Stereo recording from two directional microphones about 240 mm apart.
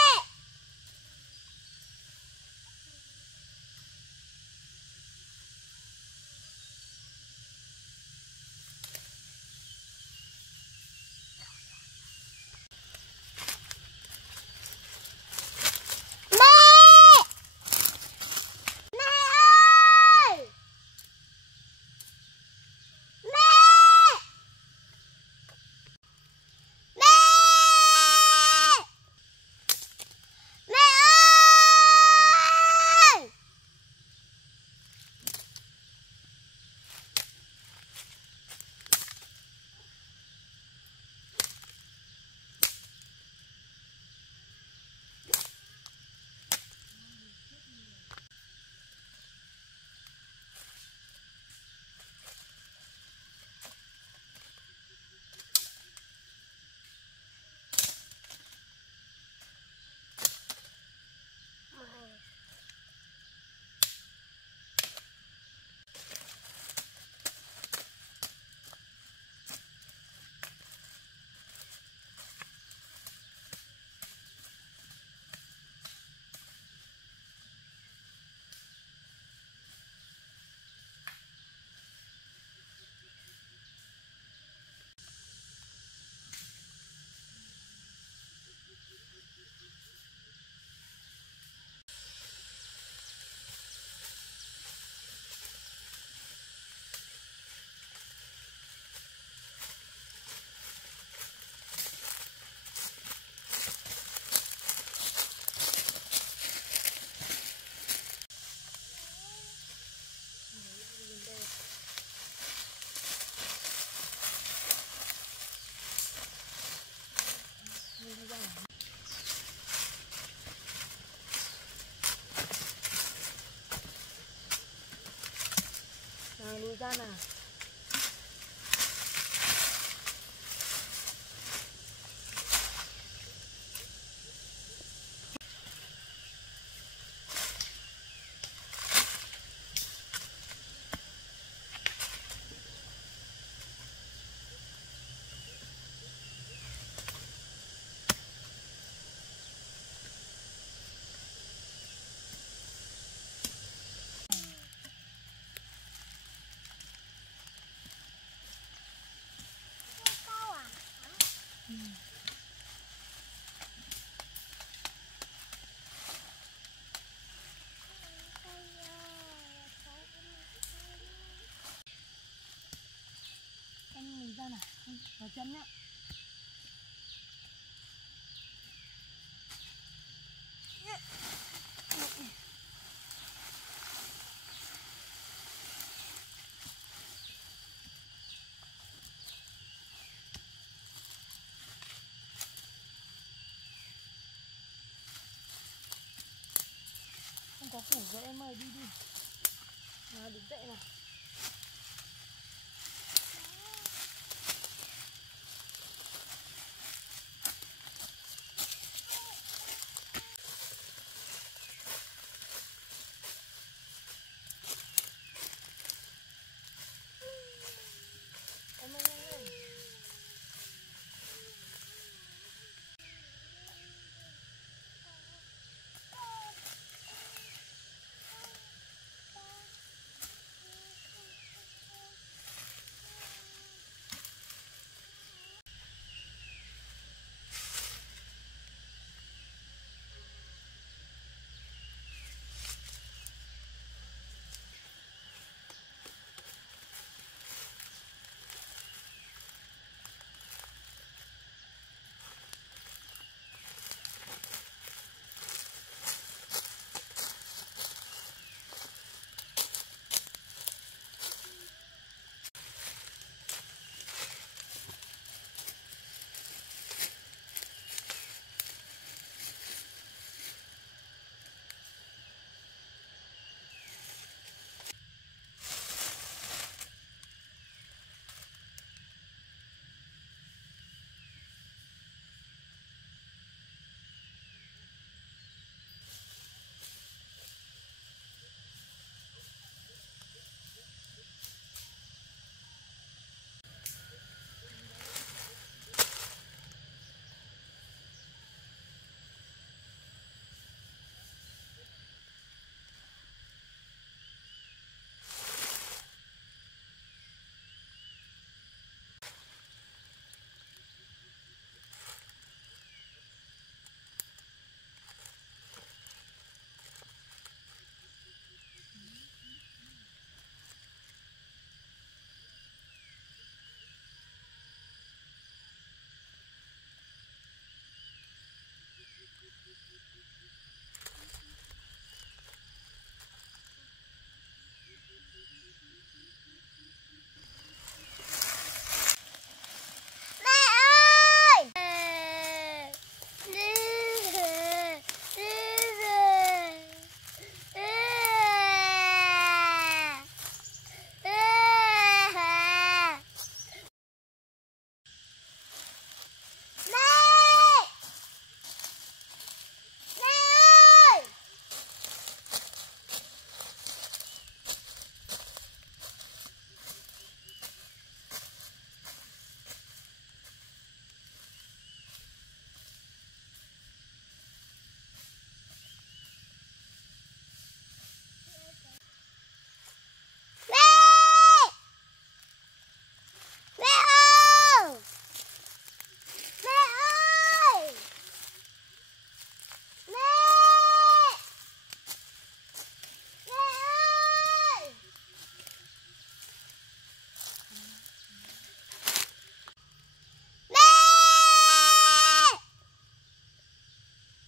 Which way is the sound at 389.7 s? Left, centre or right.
Centre.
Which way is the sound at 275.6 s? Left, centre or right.
Centre.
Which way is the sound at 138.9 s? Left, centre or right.
Centre.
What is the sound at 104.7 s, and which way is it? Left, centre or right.
Crumpling, centre.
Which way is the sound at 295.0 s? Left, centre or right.
Centre.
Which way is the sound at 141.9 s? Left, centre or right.
Left.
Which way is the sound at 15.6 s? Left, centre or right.
Centre.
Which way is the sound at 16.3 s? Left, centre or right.
Centre.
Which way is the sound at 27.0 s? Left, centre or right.
Centre.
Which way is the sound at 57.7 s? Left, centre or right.
Right.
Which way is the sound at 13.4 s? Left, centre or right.
Centre.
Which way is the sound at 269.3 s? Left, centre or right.
Left.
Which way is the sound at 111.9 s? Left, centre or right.
Centre.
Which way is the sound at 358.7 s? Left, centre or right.
Centre.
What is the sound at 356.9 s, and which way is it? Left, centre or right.
Goat, centre.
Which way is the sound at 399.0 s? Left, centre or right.
Centre.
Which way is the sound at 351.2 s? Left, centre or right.
Centre.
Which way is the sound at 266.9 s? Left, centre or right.
Left.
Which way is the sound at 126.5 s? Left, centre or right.
Centre.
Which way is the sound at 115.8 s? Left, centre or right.
Centre.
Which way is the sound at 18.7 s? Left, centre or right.
Centre.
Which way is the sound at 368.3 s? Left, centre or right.
Centre.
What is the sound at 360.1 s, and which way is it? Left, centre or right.
Goat, left.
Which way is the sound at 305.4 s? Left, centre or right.
Centre.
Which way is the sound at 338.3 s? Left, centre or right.
Centre.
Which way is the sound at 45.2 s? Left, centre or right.
Centre.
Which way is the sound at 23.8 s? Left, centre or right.
Centre.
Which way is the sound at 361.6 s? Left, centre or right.
Centre.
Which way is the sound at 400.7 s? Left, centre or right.
Centre.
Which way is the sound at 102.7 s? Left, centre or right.
Centre.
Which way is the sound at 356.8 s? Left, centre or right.
Centre.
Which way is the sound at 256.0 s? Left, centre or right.
Centre.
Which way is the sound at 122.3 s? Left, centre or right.
Centre.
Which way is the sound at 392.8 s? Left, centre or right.
Centre.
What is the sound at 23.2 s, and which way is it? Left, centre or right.
Goat, centre.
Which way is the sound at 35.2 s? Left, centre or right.
Left.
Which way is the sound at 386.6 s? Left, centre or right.
Centre.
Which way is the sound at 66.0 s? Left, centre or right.
Centre.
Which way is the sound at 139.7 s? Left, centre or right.
Left.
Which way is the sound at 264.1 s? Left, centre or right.
Centre.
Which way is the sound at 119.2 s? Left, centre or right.
Centre.